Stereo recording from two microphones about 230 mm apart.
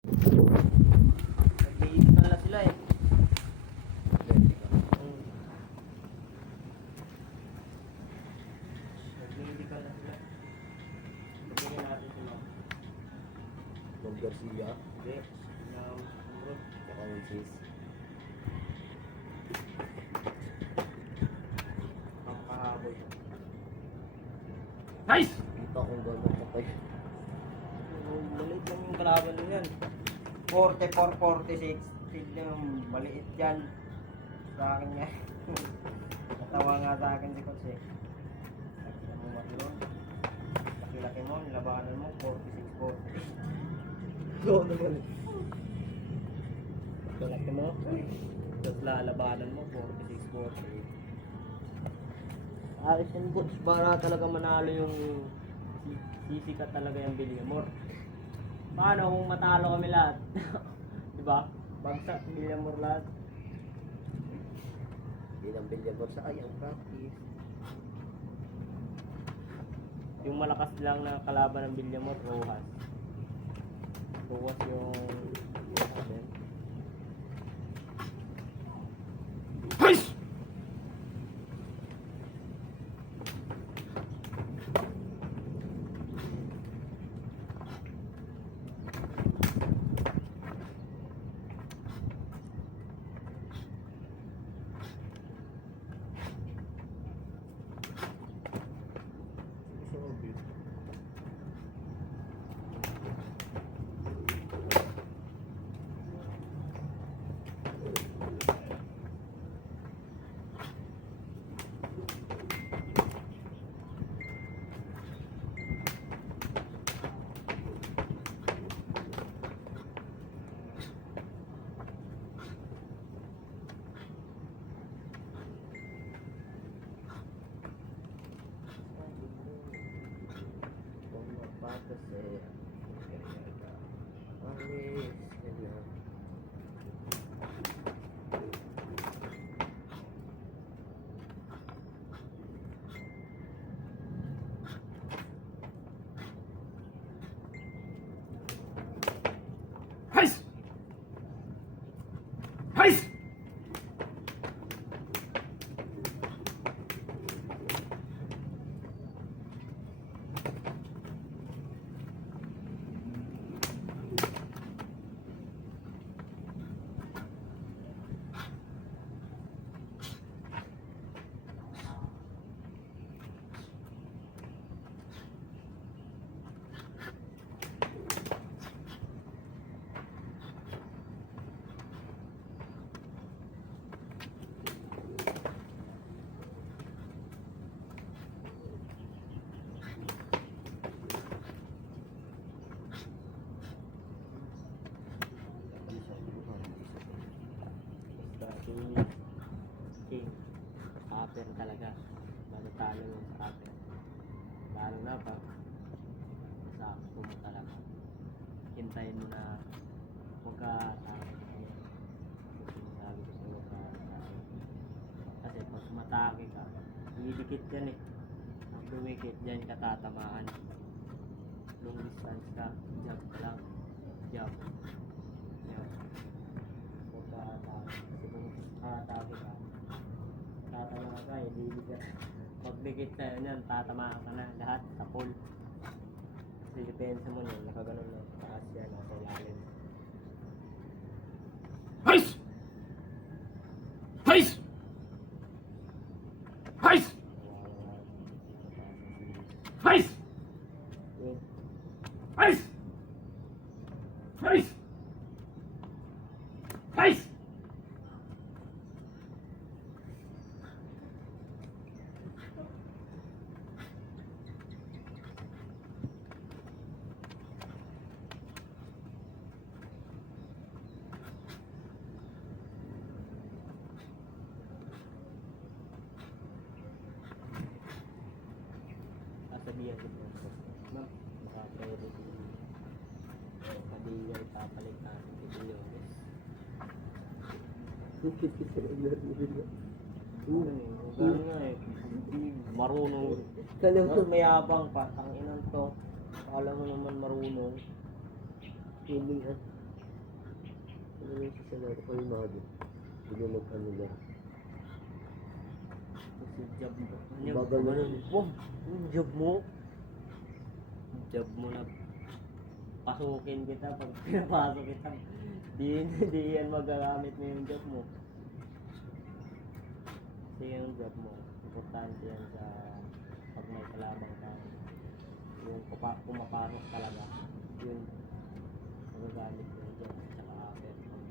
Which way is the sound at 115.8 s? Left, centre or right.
Right.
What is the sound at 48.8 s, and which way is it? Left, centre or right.
Speech, right.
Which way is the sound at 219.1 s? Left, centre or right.
Right.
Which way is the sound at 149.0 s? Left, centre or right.
Right.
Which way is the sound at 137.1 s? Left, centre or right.
Right.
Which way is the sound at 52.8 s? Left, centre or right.
Right.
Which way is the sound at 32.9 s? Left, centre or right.
Right.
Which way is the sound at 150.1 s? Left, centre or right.
Centre.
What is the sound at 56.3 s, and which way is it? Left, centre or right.
Speech, right.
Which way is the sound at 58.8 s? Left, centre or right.
Right.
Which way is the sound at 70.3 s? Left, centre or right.
Right.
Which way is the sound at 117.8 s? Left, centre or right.
Right.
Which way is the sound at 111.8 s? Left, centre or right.
Right.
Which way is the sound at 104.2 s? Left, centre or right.
Right.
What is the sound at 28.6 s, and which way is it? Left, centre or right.
Speech, right.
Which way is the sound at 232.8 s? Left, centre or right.
Right.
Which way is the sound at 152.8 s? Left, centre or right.
Centre.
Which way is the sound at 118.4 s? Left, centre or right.
Right.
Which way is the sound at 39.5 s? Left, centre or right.
Right.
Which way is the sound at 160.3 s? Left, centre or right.
Right.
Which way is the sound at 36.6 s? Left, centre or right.
Right.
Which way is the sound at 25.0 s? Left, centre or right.
Centre.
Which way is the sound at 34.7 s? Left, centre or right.
Right.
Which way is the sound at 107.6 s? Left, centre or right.
Right.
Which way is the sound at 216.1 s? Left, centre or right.
Right.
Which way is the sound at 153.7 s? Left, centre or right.
Right.